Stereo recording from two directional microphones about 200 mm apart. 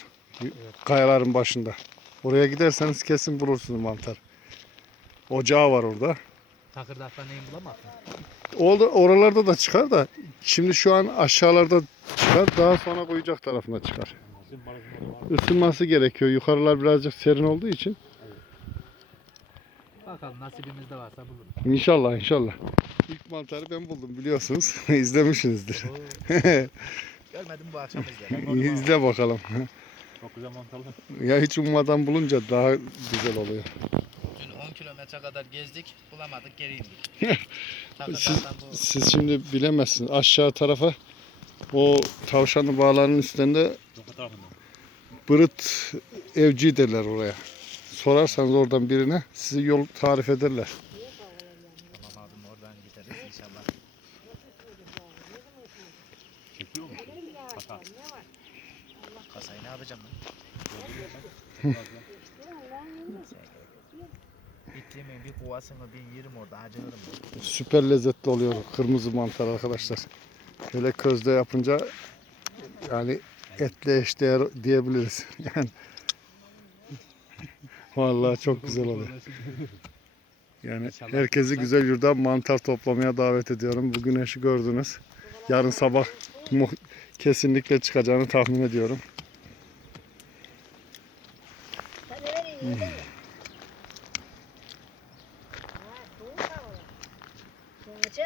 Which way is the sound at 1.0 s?
20° left (ahead or behind).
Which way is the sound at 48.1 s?
30° left (ahead or behind).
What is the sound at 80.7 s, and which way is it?
Speech, 10° left (ahead or behind).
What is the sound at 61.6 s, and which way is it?
Speech, centre (ahead or behind).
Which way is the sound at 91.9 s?
25° left (ahead or behind).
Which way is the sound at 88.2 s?
10° left (ahead or behind).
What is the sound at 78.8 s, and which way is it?
Speech, 15° left (ahead or behind).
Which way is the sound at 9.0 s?
Centre (ahead or behind).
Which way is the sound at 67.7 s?
10° left (ahead or behind).